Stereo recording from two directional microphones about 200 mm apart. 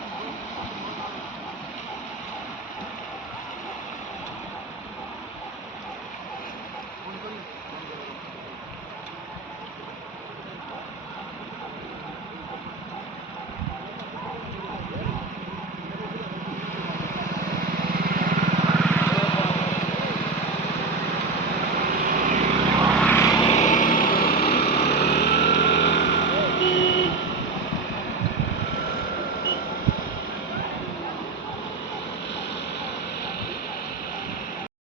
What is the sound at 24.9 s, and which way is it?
Vehicle, 55° left (ahead or behind).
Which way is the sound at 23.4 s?
35° left (ahead or behind).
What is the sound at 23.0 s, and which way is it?
Vehicle, 15° left (ahead or behind).